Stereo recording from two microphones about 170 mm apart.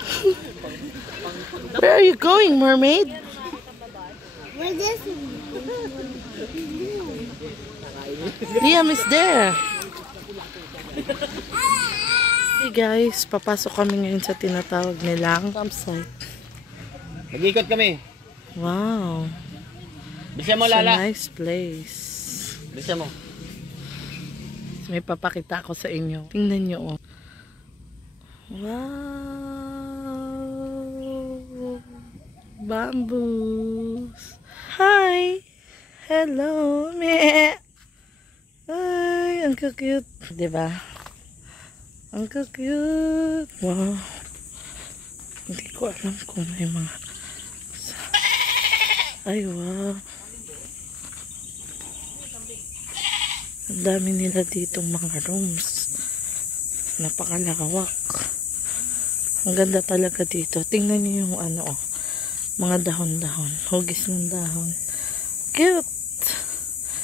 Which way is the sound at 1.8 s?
15° right (ahead or behind).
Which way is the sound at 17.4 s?
85° right.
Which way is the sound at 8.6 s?
25° right (ahead or behind).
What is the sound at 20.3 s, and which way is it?
A man's voice, 60° right (ahead or behind).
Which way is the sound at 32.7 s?
10° right (ahead or behind).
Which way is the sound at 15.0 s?
5° right (ahead or behind).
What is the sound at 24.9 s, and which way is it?
Speech, 5° right (ahead or behind).